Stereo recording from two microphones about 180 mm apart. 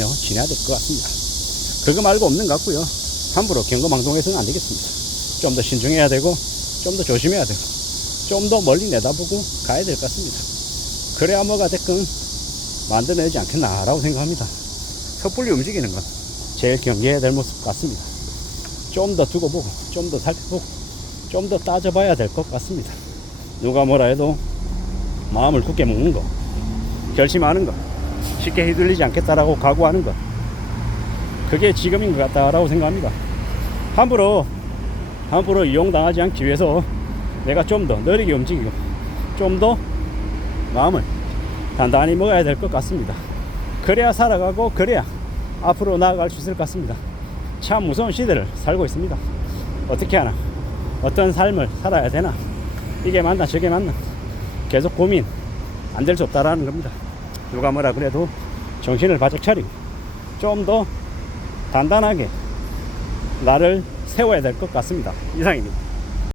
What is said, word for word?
지나야 될 것 같습니다. 그거 말고 없는 것 같고요. 함부로 경거망동해서는 안 되겠습니다. 좀 더 신중해야 되고 좀 더 조심해야 되고 좀 더 멀리 내다보고 가야 될 것 같습니다. 그래야 뭐가 됐건 만들어내지 않겠나 라고 생각합니다. 섣불리 움직이는 건 제일 경계해야 될 모습 같습니다. 좀 더 두고 보고 좀 더 살펴보고 좀 더 따져봐야 될 것 같습니다. 누가 뭐라 해도 마음을 굳게 먹는 거, 결심하는 거, 쉽게 휘둘리지 않겠다라고 각오하는 것, 그게 지금인 것 같다라고 생각합니다. 함부로 함부로 이용당하지 않기 위해서 내가 좀 더 느리게 움직이고 좀 더 마음을 단단히 먹어야 될 것 같습니다. 그래야 살아가고 그래야 앞으로 나아갈 수 있을 것 같습니다. 참 무서운 시대를 살고 있습니다. 어떻게 하나, 어떤 삶을 살아야 되나, 이게 맞나 저게 맞나 계속 고민 안 될 수 없다라는 겁니다. 누가 뭐라 그래도 정신을 바짝 차리고 좀 더 단단하게 나를 세워야 될 것 같습니다. 이상입니다.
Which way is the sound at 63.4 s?
25° left (ahead or behind).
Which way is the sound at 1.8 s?
30° left (ahead or behind).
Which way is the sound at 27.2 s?
25° left (ahead or behind).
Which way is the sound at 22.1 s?
35° left (ahead or behind).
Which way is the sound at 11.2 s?
40° left (ahead or behind).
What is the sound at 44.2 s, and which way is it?
Speech, 25° left (ahead or behind).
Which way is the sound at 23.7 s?
35° left (ahead or behind).